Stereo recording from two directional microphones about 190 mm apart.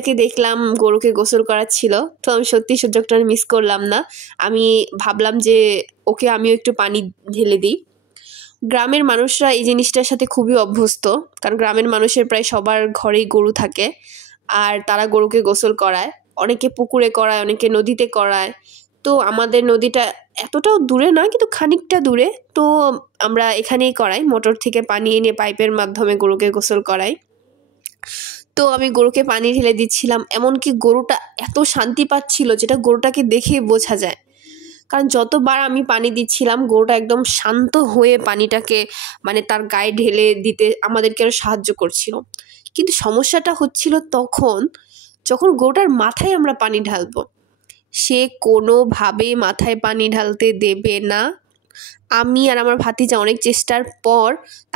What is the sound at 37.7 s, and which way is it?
Speech, 70° right (ahead or behind).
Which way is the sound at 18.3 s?
40° right (ahead or behind).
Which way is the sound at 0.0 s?
35° right (ahead or behind).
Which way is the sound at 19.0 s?
30° right (ahead or behind).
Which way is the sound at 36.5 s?
30° right (ahead or behind).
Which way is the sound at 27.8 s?
55° right (ahead or behind).